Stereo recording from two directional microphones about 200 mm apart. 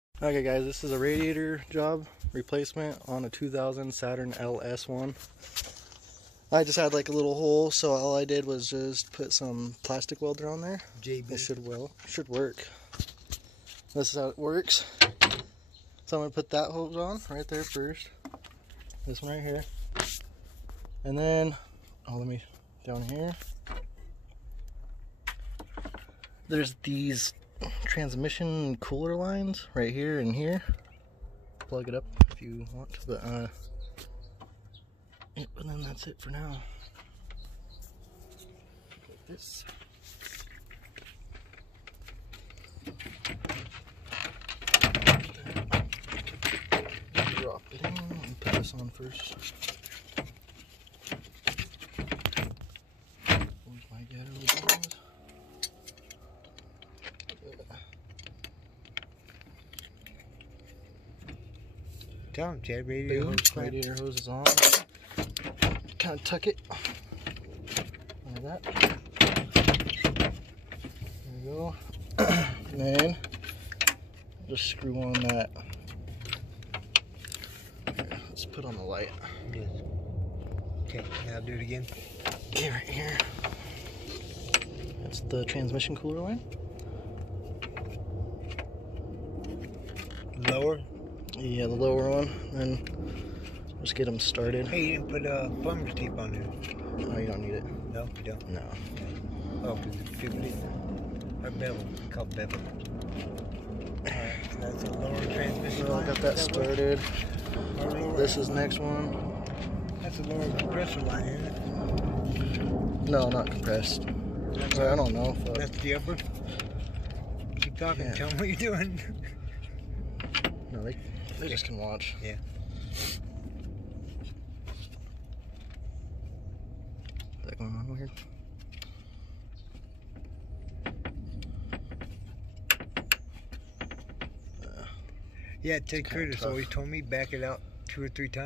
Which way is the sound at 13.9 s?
20° right (ahead or behind).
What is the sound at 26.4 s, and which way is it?
Speech, 15° right (ahead or behind).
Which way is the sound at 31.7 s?
5° left (ahead or behind).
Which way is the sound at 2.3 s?
5° right (ahead or behind).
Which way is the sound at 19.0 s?
40° right (ahead or behind).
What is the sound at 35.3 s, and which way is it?
Speech, 30° right (ahead or behind).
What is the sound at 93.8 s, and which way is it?
Speech, 5° right (ahead or behind).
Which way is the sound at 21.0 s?
30° right (ahead or behind).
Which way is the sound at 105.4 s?
5° left (ahead or behind).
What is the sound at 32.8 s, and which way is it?
Speech, 20° right (ahead or behind).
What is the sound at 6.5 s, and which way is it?
Speech, 15° right (ahead or behind).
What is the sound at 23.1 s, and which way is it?
Vehicle, 35° right (ahead or behind).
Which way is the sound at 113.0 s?
Centre (ahead or behind).